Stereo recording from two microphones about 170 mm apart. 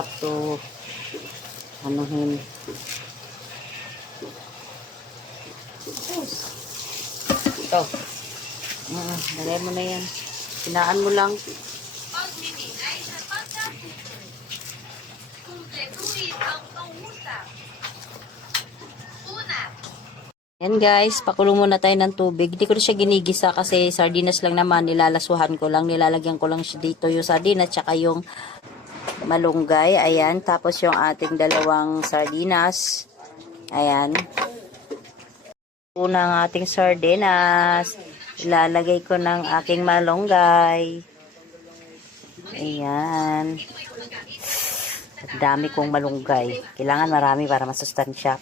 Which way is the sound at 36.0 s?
10° left (ahead or behind).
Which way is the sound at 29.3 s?
25° left (ahead or behind).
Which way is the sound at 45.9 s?
10° left (ahead or behind).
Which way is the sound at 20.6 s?
30° left (ahead or behind).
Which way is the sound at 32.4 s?
20° left (ahead or behind).